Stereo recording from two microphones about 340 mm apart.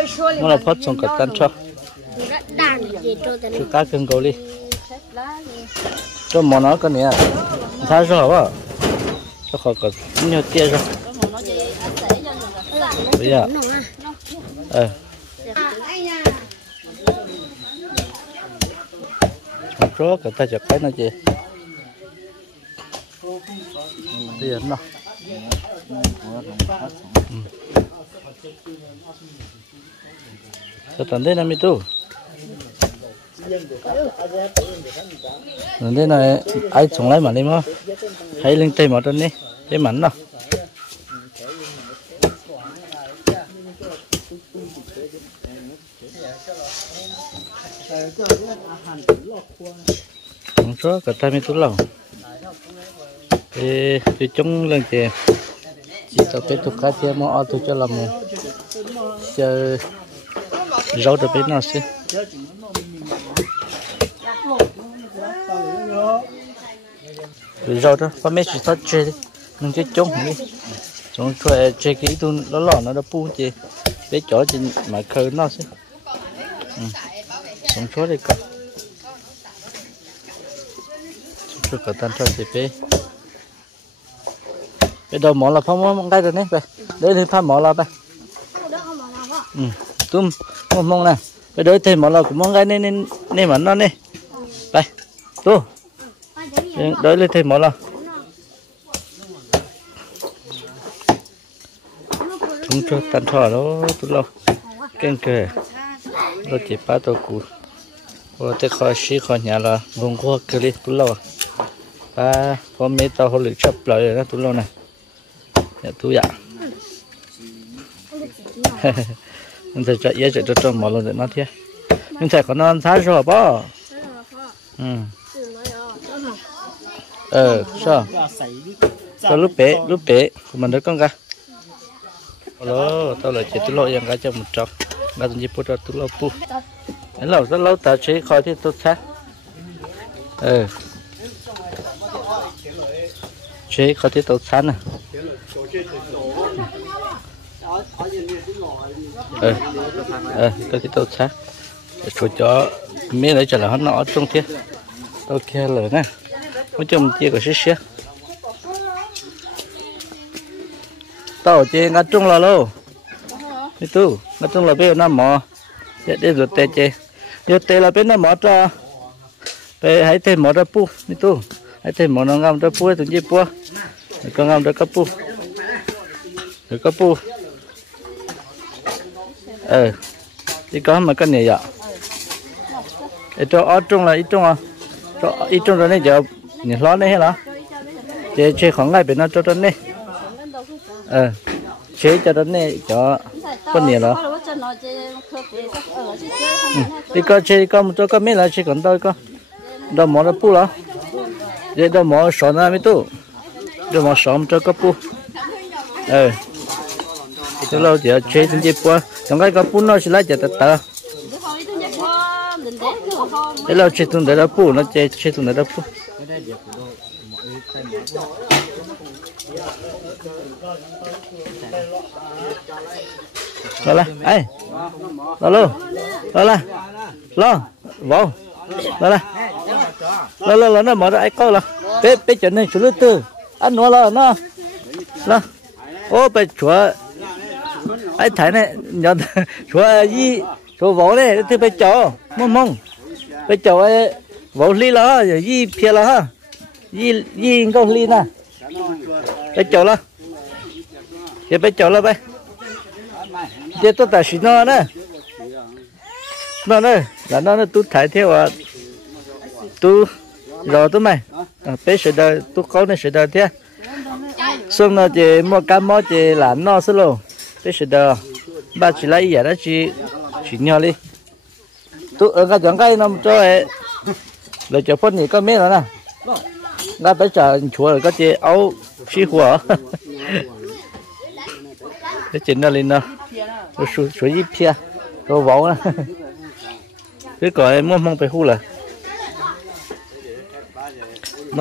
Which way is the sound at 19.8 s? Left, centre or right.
Centre.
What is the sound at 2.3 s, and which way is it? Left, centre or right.
Speech, right.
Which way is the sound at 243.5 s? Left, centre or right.
Centre.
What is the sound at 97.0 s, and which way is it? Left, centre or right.
Speech, centre.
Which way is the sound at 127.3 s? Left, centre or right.
Centre.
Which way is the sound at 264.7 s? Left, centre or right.
Centre.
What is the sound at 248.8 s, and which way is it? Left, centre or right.
Bird, right.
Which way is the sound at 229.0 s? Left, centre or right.
Centre.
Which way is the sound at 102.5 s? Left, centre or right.
Centre.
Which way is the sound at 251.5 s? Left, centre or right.
Centre.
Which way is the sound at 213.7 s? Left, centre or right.
Centre.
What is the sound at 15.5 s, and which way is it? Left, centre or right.
Children playing, right.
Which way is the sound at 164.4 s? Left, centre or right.
Left.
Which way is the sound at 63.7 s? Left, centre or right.
Right.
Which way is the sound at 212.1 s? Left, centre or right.
Right.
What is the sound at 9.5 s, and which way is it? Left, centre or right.
Speech, centre.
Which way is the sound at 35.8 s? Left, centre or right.
Centre.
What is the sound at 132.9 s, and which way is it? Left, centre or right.
Speech, centre.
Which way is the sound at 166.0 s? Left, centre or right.
Centre.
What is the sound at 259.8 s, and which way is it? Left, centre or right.
Speech, centre.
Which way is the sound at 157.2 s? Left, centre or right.
Centre.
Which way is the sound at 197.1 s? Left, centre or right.
Centre.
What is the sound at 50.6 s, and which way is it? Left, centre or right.
Speech, centre.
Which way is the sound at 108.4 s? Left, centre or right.
Centre.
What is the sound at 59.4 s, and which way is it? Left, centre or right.
Speech, centre.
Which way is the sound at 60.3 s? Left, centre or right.
Right.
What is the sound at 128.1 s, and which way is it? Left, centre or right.
Speech, right.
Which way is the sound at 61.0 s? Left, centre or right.
Centre.